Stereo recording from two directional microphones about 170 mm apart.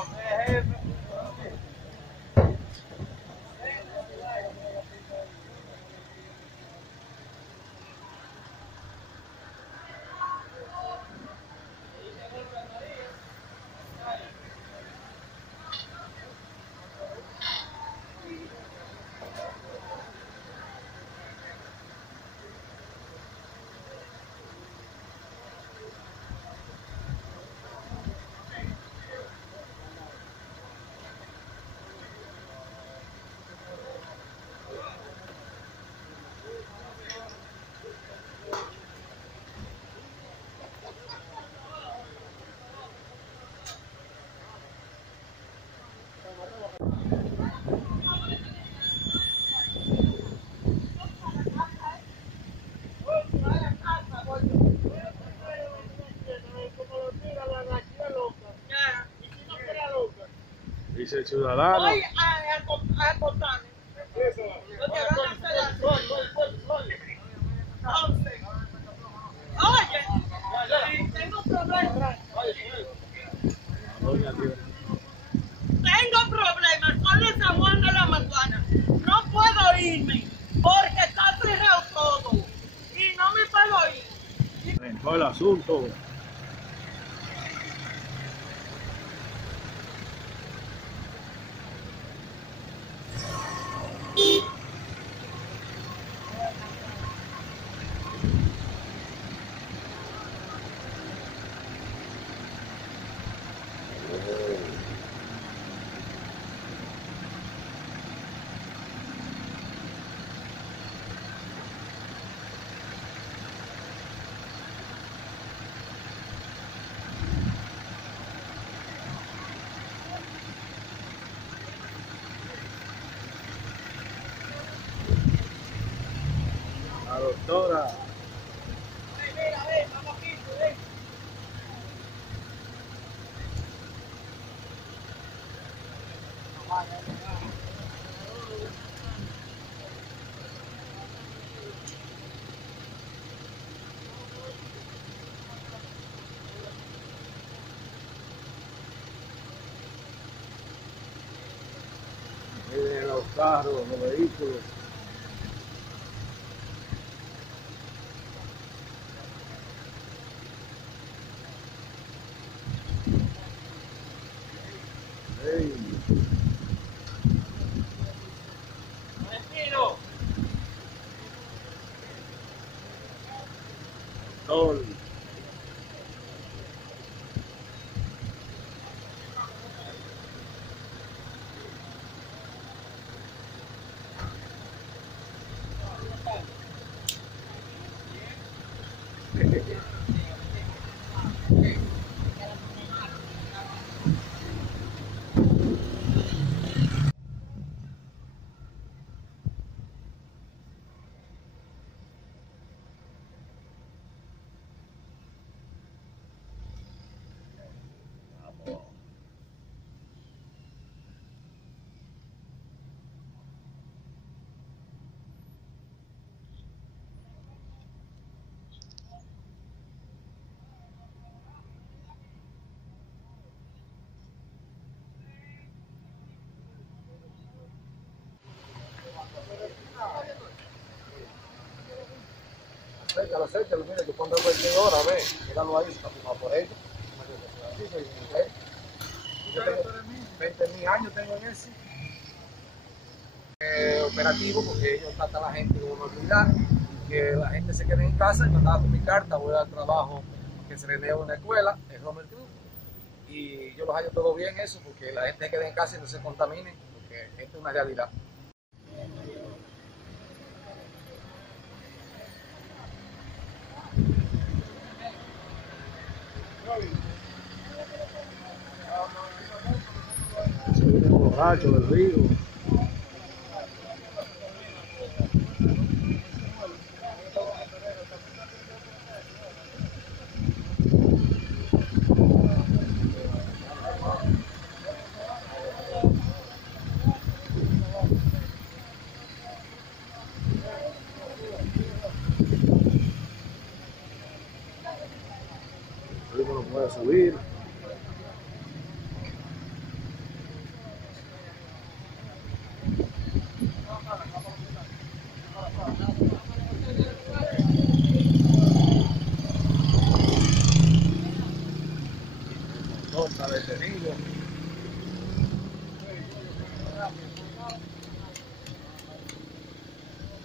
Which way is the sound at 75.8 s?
Centre (ahead or behind).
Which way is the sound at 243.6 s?
10° right (ahead or behind).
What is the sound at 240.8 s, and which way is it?
Speech, 20° right (ahead or behind).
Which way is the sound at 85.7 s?
10° right (ahead or behind).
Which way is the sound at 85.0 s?
10° right (ahead or behind).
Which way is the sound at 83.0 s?
15° right (ahead or behind).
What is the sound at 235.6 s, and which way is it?
Speech, 20° right (ahead or behind).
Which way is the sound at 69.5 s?
10° right (ahead or behind).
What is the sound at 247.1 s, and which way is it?
Speech, 15° right (ahead or behind).